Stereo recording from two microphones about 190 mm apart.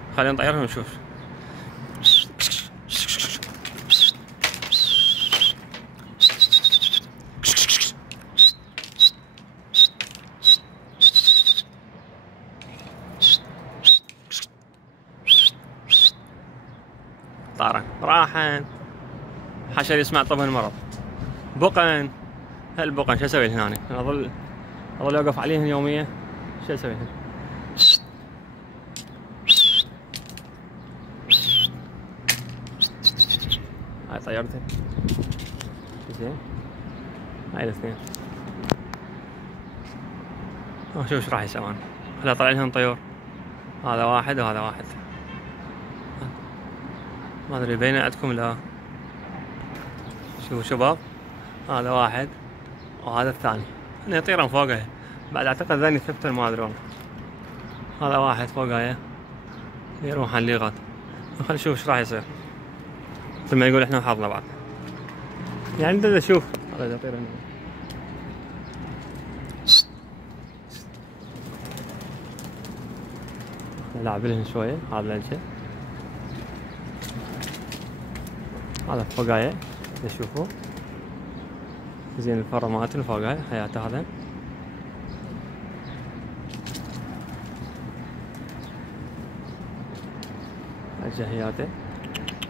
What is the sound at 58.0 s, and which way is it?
Speech, centre (ahead or behind).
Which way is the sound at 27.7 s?
5° right (ahead or behind).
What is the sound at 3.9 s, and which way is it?
Bird flight, 5° right (ahead or behind).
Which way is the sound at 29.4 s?
5° right (ahead or behind).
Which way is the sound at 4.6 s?
5° right (ahead or behind).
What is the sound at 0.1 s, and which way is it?
Speech, centre (ahead or behind).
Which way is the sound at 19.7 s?
5° left (ahead or behind).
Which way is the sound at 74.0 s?
5° right (ahead or behind).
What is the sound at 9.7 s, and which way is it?
Ratchet, 5° left (ahead or behind).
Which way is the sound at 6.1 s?
5° right (ahead or behind).